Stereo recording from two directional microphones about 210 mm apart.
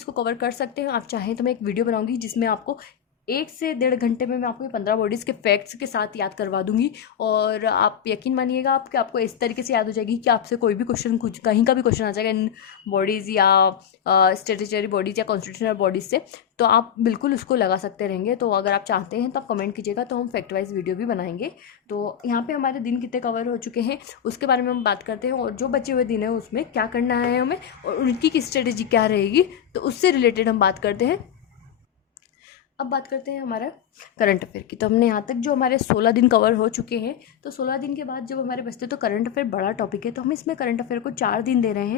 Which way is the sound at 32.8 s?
50° left (ahead or behind).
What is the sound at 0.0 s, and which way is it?
A woman's voice, 50° left (ahead or behind).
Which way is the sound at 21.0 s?
50° left (ahead or behind).